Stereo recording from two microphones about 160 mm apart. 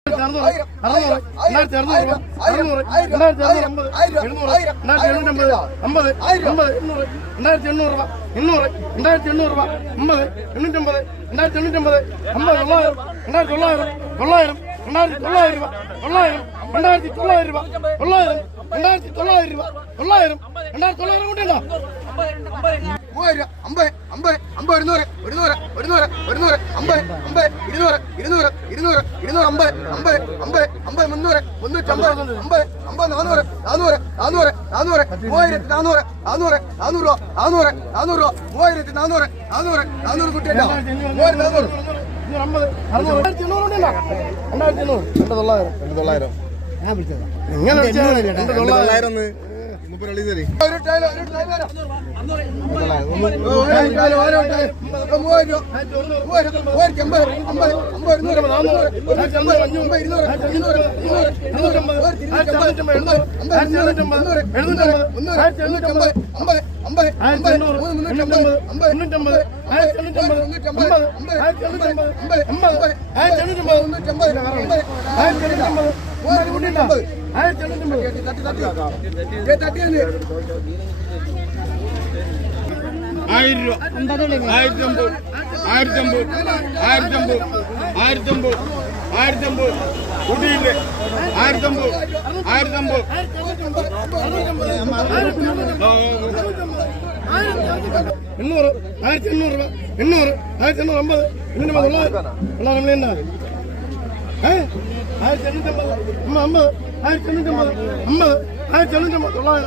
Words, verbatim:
രണ്ടായിരത്തി അറുന്നൂറ് അറുന്നൂറ് രണ്ടായിരത്തി അറുന്നൂറ് അമ്പത് എഴുന്നൂറ് രണ്ടായിരത്തി എഴുന്നൂറ്റമ്പത് അമ്പത് അമ്പത് എണ്ണൂറ് രണ്ടായിരത്തി എണ്ണൂറ് രൂപ എണ്ണൂറ് രണ്ടായിരത്തി എണ്ണൂറ് രൂപ അമ്പത് എണ്ണൂറ്റമ്പത് രണ്ടായിരത്തി എണ്ണൂറ്റമ്പത് അമ്പത് തൊള്ളായിരം രണ്ടായിരത്തി തൊള്ളായിരം തൊള്ളായിരം രണ്ടായിരത്തി തൊള്ളായിരം രൂപ തൊള്ളായിരം രണ്ടായിരത്തി തൊള്ളായിരം രൂപ തൊള്ളായിരം രണ്ടായിരത്തി തൊള്ളായിരം രൂപ തൊള്ളായിരം രണ്ടായിരത്തി തൊള്ളായിരം കൂട്ടിയുണ്ടോ മൂവായിരം അമ്പത് അമ്പത് അമ്പത് ഒരുന്നൂറ് ഒരുന്നൂറ് ഒരുന്നൂറ് ഒരുന്നൂറ് അമ്പത് അമ്പത് ഇരുന്നൂറ് ഇരുന്നൂറ് ഇരുന്നൂറ് ഇരുന്നൂറ് അമ്പത് അമ്പത് അമ്പത് അമ്പത് മുന്നൂറ് മുന്നൂറ്റമ്പത് അമ്പത് അമ്പത് നാനൂറ് നാനൂറ് നാനൂറ് നാനൂറ് മൂവായിരത്തി നാനൂറ് നാനൂറ് നാനൂറ് രൂപ നാനൂറ് നാനൂറ് രൂപ മൂവായിരത്തി നാനൂറ് നാനൂറ് നാനൂറ് കുട്ടിയുണ്ടോ മൂവായിരത്തി നാനൂറ് അമ്പത് അറുന്നൂറ് രണ്ടായിരത്തി എണ്ണൂറ് ഉണ്ടല്ലോ രണ്ടായിരത്തി എണ്ണൂറ് രണ്ട് തൊള്ളായിരം രണ്ട് തൊള്ളായിരം ഇങ്ങനെ രണ്ട് തൊള്ളായിരം ആയിരം രൂപ ആയിരത്തി അമ്പത് ആയിരത്തി അമ്പത് ആയിരത്തി അമ്പത് ആയിരത്തി അമ്പത് ആയിരത്തി അമ്പത് കൂട്ടിയില്ലേ ആയിരത്തി അമ്പത് ആയിരത്തി അമ്പത് എണ്ണൂറ് ആയിരത്തി എണ്ണൂറ് രൂപ എണ്ണൂറ് ആയിരത്തി എണ്ണൂറ് അമ്പത് എണ്ണൂറ് തൊള്ളായിരം എന്നാ ഏഹ് ആയിരത്തി എണ്ണൂറ്റമ്പത് അമ്പത് ആയിരത്തി എണ്ണൂറ്റമ്പത് അമ്പത് ആയിരത്തി എണ്ണൂറ്റമ്പത് തൊള്ളായിരം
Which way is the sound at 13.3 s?
15° left (ahead or behind).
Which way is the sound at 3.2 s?
70° left (ahead or behind).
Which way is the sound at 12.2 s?
35° left (ahead or behind).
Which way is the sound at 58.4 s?
35° left (ahead or behind).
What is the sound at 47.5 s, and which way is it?
Speech, 65° left (ahead or behind).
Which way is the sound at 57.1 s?
35° left (ahead or behind).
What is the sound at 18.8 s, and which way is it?
A man's voice, 55° left (ahead or behind).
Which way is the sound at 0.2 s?
65° left (ahead or behind).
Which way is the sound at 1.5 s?
70° left (ahead or behind).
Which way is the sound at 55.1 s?
35° left (ahead or behind).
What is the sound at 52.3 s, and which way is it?
Speech, 45° left (ahead or behind).